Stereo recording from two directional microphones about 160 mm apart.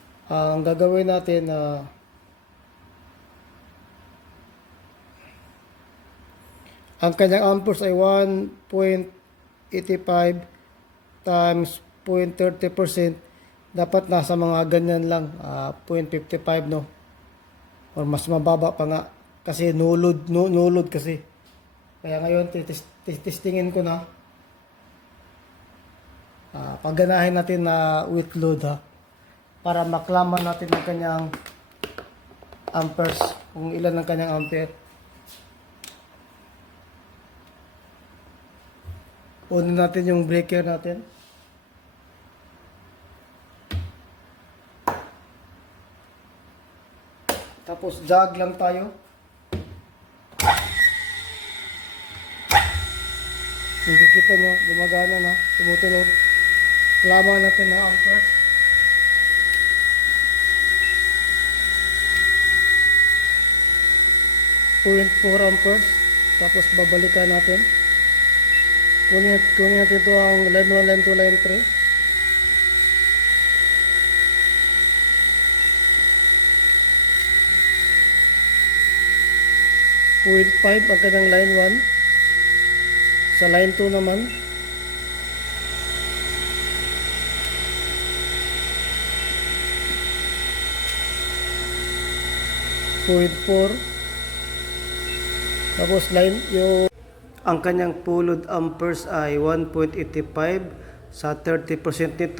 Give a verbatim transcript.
Uh, ang gagawin natin na uh, ang kanyang amperes ay one point eight five times zero point three zero percent. Dapat nasa mga ganyan lang, uh, zero point five five, no? Or mas mababa pa nga. Kasi no load, no, no load kasi. Kaya ngayon, testingin ko na. Uh, pagganahin natin na with load, ha? Para maklaman natin ang kanyang amperes. Kung ilan ang kanyang ampere. Unin natin yung breaker natin. Tapos jog lang tayo. Nakikita nyo, gumagana na, tumutunog. Klaman natin na ampere. zero point four amperes. Tapos babalikan natin. Kunin, kunin natin ito ang line one, line two, line three. zero point five ang kanyang line one. Sa line two naman zero point four. Tapos line yung ang kanyang full load amperes ay one point eight five sa thirty percent nito.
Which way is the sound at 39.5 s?
90° left.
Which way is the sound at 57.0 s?
70° left (ahead or behind).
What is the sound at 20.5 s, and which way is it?
Speech, 45° left (ahead or behind).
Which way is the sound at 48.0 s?
60° left (ahead or behind).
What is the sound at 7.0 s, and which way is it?
A man's voice, 55° left (ahead or behind).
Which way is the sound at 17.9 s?
45° left (ahead or behind).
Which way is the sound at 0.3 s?
80° left.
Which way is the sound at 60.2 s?
15° right (ahead or behind).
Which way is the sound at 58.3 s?
15° right (ahead or behind).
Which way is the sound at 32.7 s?
30° left (ahead or behind).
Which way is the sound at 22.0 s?
85° left.